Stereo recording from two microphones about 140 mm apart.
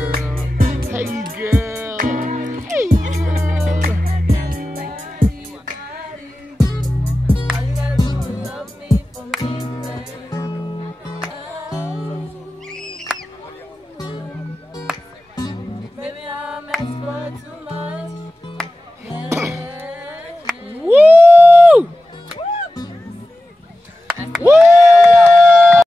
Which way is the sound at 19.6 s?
15° right (ahead or behind).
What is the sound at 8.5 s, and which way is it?
Music, centre (ahead or behind).